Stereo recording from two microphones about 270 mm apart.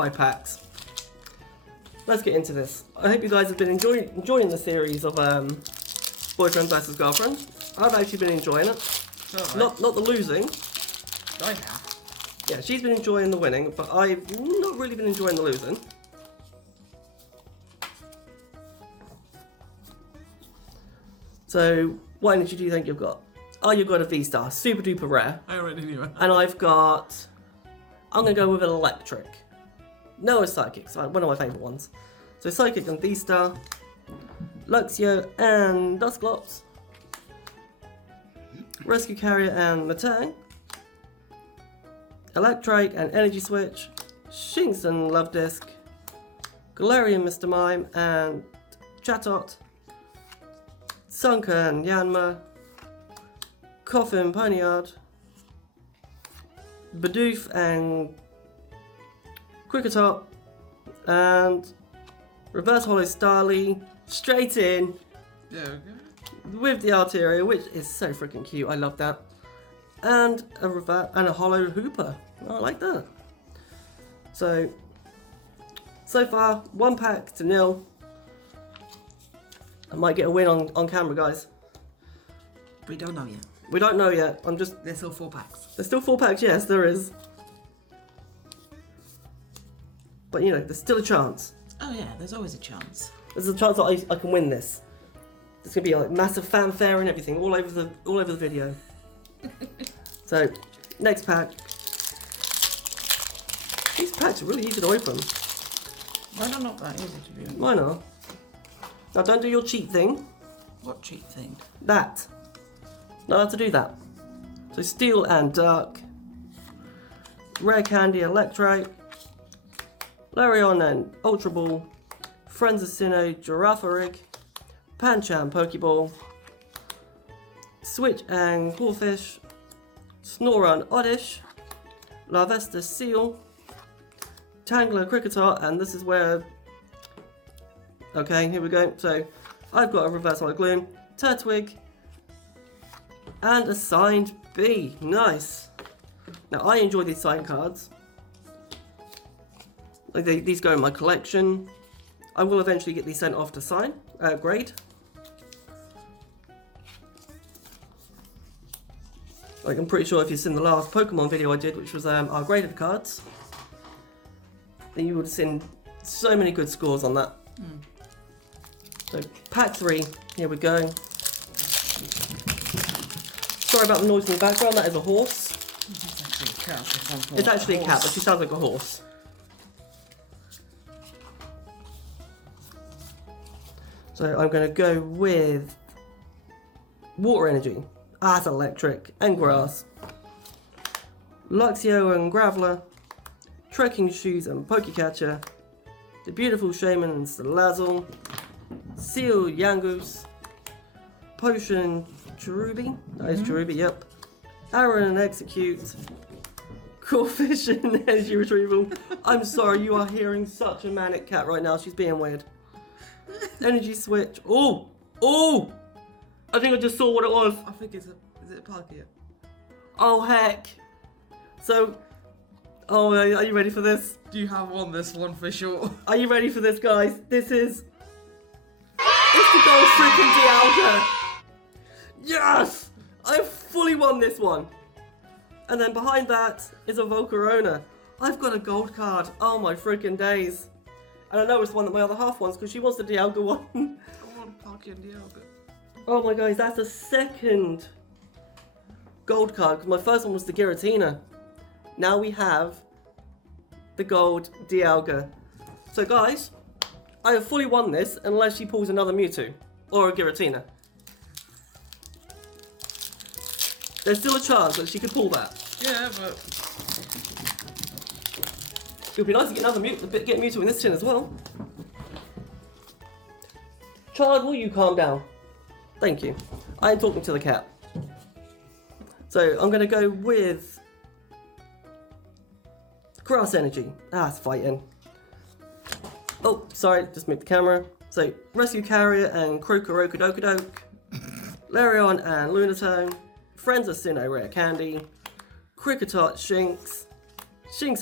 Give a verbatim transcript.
packs. Let's get into this. I hope you guys have been enjoying enjoying the series of um, Boyfriend versus Girlfriend. I've actually been enjoying it. Right. Not not the losing. I have. Yeah, she's been enjoying the winning, but I've not really been enjoying the losing. So, what energy do you think you've got? Oh, you've got a V-Star, super duper rare. I already knew it. And I've got... I'm going to go with an Electric. No, it's Psychic, one of my favourite ones. So Psychic and V-Star, Luxio and Dusclops, Rescue Carrier and Matang, Electrike and Energy Switch, Shinx and Love Disc, Galarian Mister Mime and Chatot, Sunker and Yanma, Coffin Ponyard, Bidoof and Kricketot, and Reverse Holo Starly straight in okay. with the Altaria, which is so freaking cute. I love that. And a reverse and a Holo Hooper. I like that. So, so far one pack to nil. I might get a win on on camera, guys. We don't know yet. We don't know yet. I'm just. There's still four packs. There's still four packs. Yes, there is. But you know, there's still a chance. Oh yeah, there's always a chance. There's a chance that I, I can win this. There's gonna be like massive fanfare and everything all over the all over the video. So, next pack. These packs are really easy to open. Mine are not that easy to do. Mine are. Now don't do your cheat thing. What cheat thing? That. Not allowed to do that. So Steel and Dark. Rare Candy Electrite. Larion and Ultra Ball, Friends of Sinnoh, Girafarig, Pancham Pokeball, Switch and Clawfish, Snorunt Oddish, Larvesta Seal, Tangler Kricketot, and this is where... Okay, here we go. So, I've got a Reverse Holo Gloom, Turtwig, and a signed B. Nice. Now, I enjoy these signed cards. Like they, these go in my collection. I will eventually get these sent off to sign, uh, grade. Like I'm pretty sure if you've seen the last Pokemon video I did, which was um, our graded cards, then you would have seen so many good scores on that. Mm. So pack three, here we go. Sorry about the noise in the background, that is a horse. It's actually a cat, it's actually a cat, but she sounds like a horse. So I'm going to go with Water Energy, ah, it's Electric, and Grass, Luxio and Graveler, Trekking Shoes and Pokecatcher, the Beautiful Shaman and Salazzle, Seal Yangoose, Potion Cherubi, that is mm-hmm. Cherubi, yep, Aaron and Execute, Clawfish and Energy Retrieval. I'm sorry, you are hearing such a manic cat right now, she's being weird. Energy Switch. Oh! Oh! I think I just saw what it was. I think it's a... Is it a Palkia? Oh, heck. So... Oh, are you ready for this? Do you have one this one for sure? Are you ready for this, guys? This is... It's the gold freaking Dialga! Yes! I've fully won this one. And then behind that is a Volcarona. I've got a gold card. Oh my freaking days. And I know it's one that my other half wants because she wants the Dialga one. I want Palkia and Dialga. Oh my guys, that's a second gold card because my first one was the Giratina. Now we have the gold Dialga. So guys, I have fully won this unless she pulls another Mewtwo or a Giratina. There's still a chance that she could pull that. Yeah, but... It would be nice to get another Mewtwo, get Mewtwo in this tin as well. Child, will you calm down? Thank you. I am talking to the cat. So I'm going to go with Grass Energy. Ah, it's fighting. Oh, sorry, just moved the camera. So Rescue Carrier and Crocorokodokodoke, Larion and Lunatone, Friends of Sinnoh Rare Candy, Kricketot Shinx, Shinx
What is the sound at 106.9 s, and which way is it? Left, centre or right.
Speech, centre.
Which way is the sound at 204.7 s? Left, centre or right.
Left.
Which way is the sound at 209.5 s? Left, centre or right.
Left.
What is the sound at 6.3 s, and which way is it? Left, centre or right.
Speech, left.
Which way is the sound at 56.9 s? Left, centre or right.
Left.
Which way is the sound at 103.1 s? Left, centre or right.
Centre.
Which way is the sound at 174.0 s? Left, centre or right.
Left.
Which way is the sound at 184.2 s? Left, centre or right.
Left.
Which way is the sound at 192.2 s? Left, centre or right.
Left.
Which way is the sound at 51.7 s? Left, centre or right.
Left.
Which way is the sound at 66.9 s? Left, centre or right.
Left.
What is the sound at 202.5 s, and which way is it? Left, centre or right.
Speech, left.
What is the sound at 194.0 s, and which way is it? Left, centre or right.
Speech, left.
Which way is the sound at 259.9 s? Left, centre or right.
Left.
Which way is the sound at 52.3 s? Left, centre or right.
Centre.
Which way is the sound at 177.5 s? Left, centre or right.
Left.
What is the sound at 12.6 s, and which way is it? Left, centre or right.
Speech, left.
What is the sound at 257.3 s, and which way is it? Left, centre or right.
Speech, left.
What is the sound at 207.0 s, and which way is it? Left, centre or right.
A woman's voice, left.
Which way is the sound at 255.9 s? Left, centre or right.
Left.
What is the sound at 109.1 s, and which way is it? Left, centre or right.
Speech, left.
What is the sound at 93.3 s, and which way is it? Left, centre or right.
Speech, left.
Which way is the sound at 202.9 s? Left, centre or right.
Left.